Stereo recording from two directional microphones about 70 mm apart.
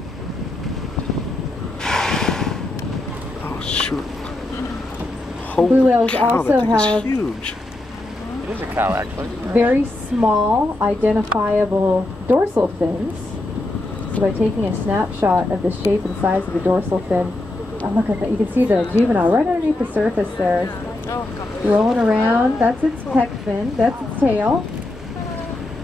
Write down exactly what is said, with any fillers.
Oh shoot. Holy blue whales cow, also that thing have is huge. It is a cow, actually. Very small, identifiable dorsal fins. So by taking a snapshot of the shape and size of the dorsal fin, oh look at that, you can see the juvenile right underneath the surface there. Oh, rolling around, that's its pec fin, that's its tail.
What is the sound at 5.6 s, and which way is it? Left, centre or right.
A woman's voice, left.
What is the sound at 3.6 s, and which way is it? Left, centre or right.
Whispering, centre.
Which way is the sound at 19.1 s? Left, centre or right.
Right.